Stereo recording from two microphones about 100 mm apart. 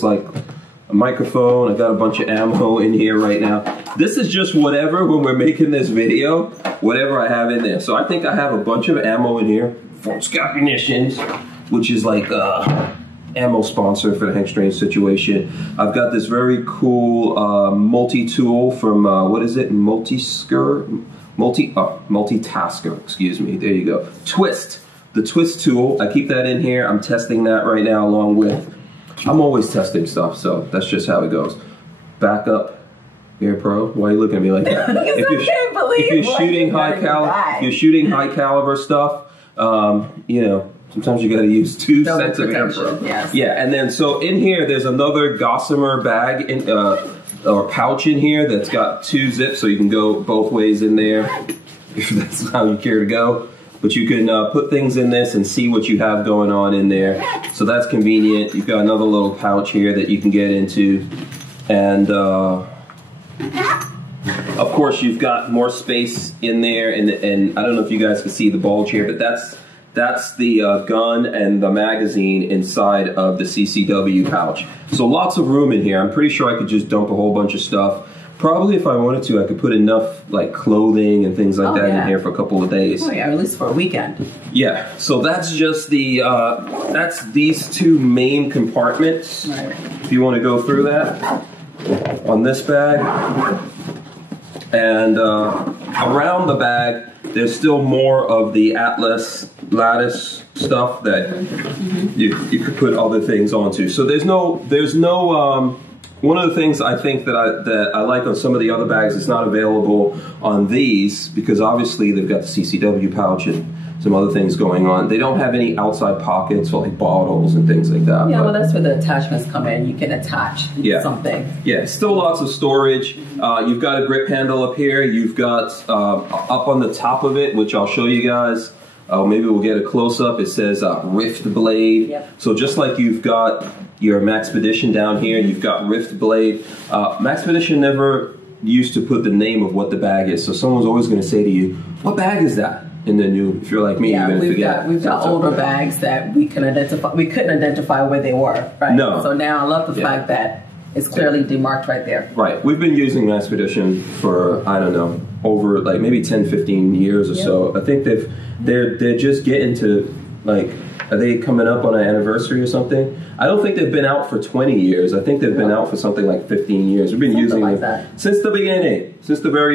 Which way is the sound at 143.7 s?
15° right (ahead or behind).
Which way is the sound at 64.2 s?
15° right (ahead or behind).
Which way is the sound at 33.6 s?
15° right (ahead or behind).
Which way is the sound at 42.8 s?
15° right (ahead or behind).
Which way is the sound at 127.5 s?
10° right (ahead or behind).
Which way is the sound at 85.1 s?
10° right (ahead or behind).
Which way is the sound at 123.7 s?
10° right (ahead or behind).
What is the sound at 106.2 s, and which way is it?
A man's voice, 15° right (ahead or behind).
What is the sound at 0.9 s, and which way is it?
Speech, 15° right (ahead or behind).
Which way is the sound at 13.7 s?
20° right (ahead or behind).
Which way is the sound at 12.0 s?
15° right (ahead or behind).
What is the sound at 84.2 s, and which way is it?
Speech, 15° right (ahead or behind).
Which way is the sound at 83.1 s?
15° left (ahead or behind).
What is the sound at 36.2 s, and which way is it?
Speech, 15° right (ahead or behind).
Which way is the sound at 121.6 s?
15° right (ahead or behind).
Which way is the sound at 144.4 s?
20° left (ahead or behind).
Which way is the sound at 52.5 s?
15° right (ahead or behind).